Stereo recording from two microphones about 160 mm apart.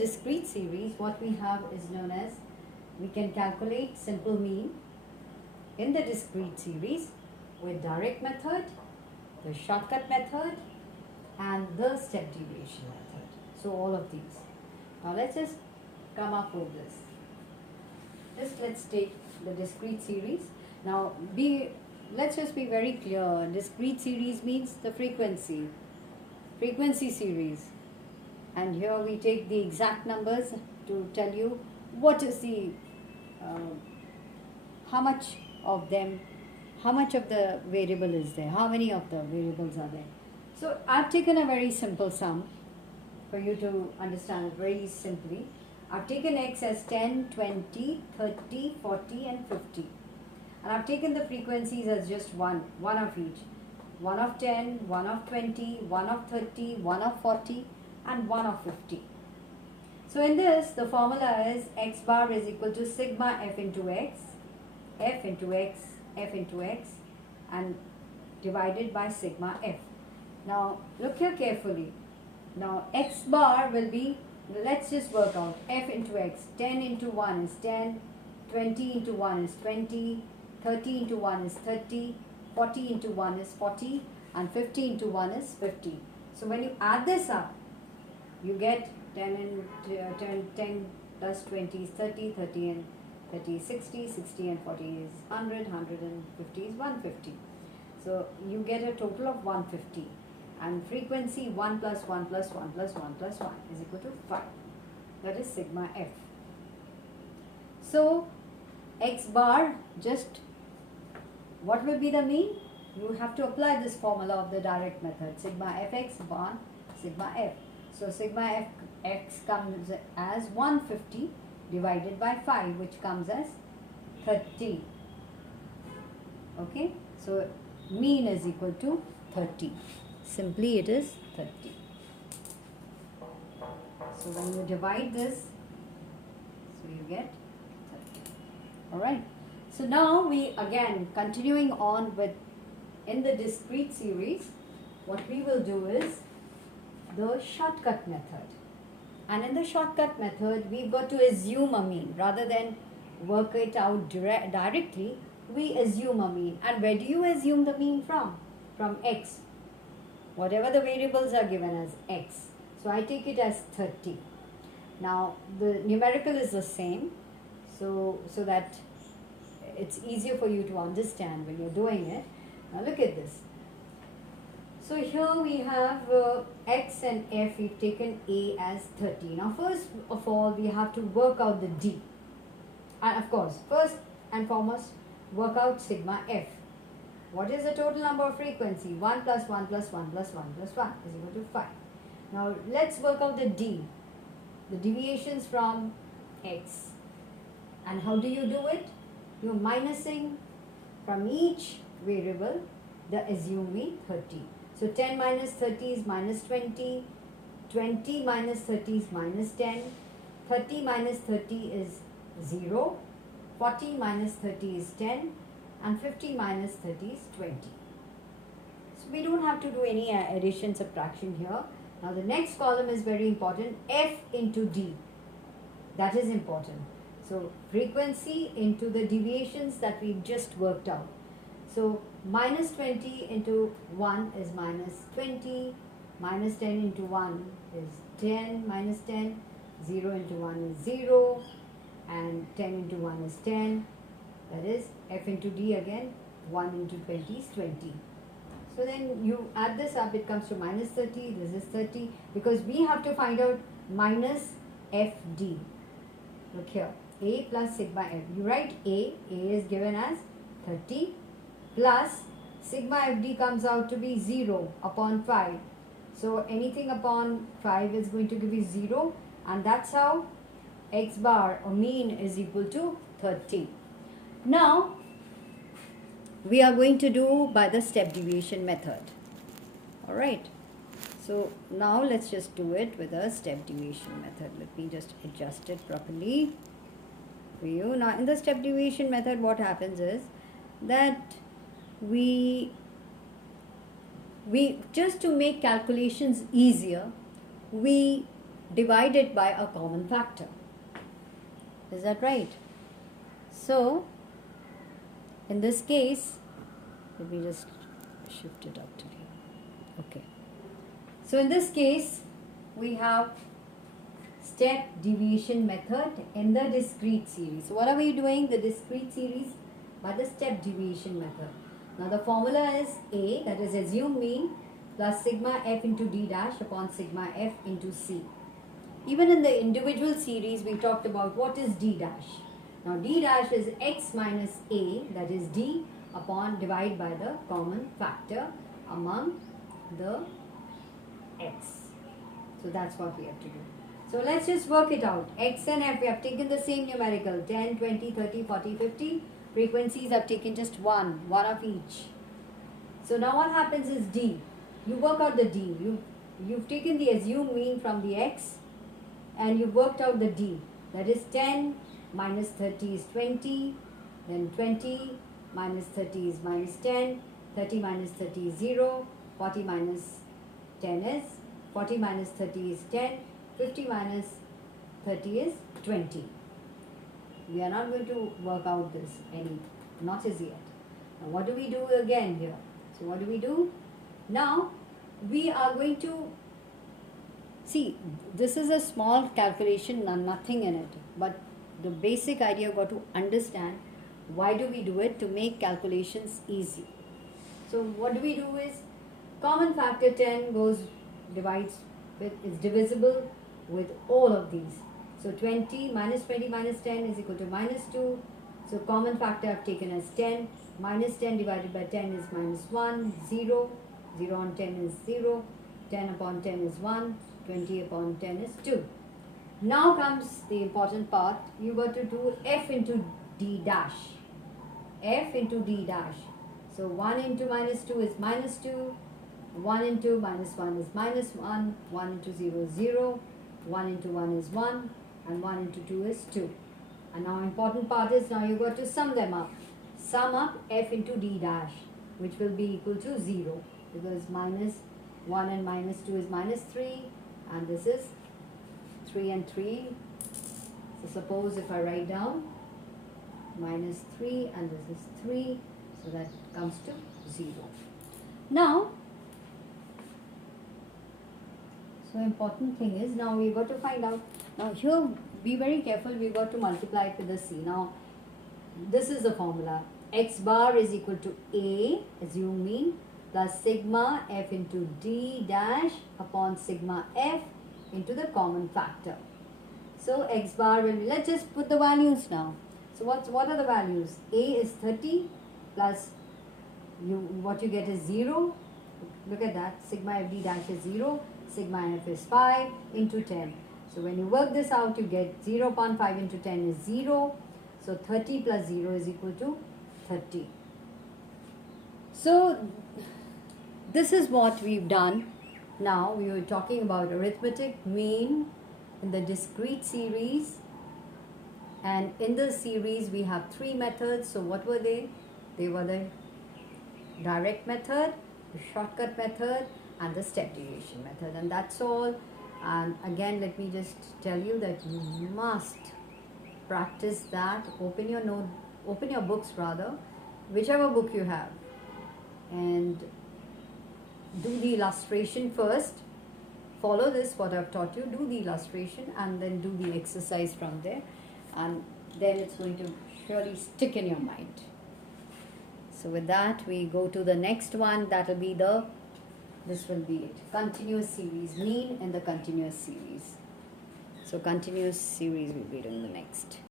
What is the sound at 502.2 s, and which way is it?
A woman's voice, 30° left (ahead or behind).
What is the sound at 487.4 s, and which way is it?
A woman's voice, 25° left (ahead or behind).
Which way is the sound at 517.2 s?
20° left (ahead or behind).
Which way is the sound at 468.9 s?
25° left (ahead or behind).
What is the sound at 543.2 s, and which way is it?
A woman's voice, 40° left (ahead or behind).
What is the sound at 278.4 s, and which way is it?
A woman's voice, 60° left (ahead or behind).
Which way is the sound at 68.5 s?
25° left (ahead or behind).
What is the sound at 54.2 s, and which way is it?
A woman's voice, 30° left (ahead or behind).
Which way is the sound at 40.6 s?
25° left (ahead or behind).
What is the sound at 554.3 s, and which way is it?
Speech, 55° left (ahead or behind).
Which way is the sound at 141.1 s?
30° left (ahead or behind).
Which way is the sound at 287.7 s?
60° left (ahead or behind).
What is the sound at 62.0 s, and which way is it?
A woman's voice, 25° left (ahead or behind).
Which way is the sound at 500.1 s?
30° left (ahead or behind).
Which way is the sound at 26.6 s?
35° left (ahead or behind).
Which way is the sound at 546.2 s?
45° left (ahead or behind).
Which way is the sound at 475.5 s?
25° left (ahead or behind).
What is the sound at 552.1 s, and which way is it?
A woman's voice, 25° left (ahead or behind).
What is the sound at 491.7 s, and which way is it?
A woman's voice, 25° left (ahead or behind).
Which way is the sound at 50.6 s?
30° left (ahead or behind).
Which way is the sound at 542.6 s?
20° left (ahead or behind).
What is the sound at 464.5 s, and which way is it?
A woman's voice, 30° left (ahead or behind).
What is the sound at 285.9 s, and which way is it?
A woman's voice, 55° left (ahead or behind).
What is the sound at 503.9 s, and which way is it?
A woman's voice, 50° left (ahead or behind).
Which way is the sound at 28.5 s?
40° left (ahead or behind).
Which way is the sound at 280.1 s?
65° left (ahead or behind).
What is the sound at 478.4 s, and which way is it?
A woman's voice, 25° left (ahead or behind).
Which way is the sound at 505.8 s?
20° left (ahead or behind).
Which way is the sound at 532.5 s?
20° left (ahead or behind).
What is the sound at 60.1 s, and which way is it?
A woman's voice, 25° left (ahead or behind).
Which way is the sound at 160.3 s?
40° left (ahead or behind).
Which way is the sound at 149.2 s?
45° left (ahead or behind).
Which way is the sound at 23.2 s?
35° left (ahead or behind).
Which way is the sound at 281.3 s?
50° left (ahead or behind).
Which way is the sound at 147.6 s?
45° left (ahead or behind).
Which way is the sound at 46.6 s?
30° left (ahead or behind).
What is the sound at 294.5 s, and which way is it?
A woman's voice, 50° left (ahead or behind).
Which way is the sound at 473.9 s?
25° left (ahead or behind).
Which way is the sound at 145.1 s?
35° left (ahead or behind).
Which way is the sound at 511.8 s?
20° left (ahead or behind).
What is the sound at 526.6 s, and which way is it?
A woman's voice, 20° left (ahead or behind).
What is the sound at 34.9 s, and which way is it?
A woman's voice, 30° left (ahead or behind).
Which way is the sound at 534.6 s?
20° left (ahead or behind).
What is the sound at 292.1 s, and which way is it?
A woman's voice, 45° left (ahead or behind).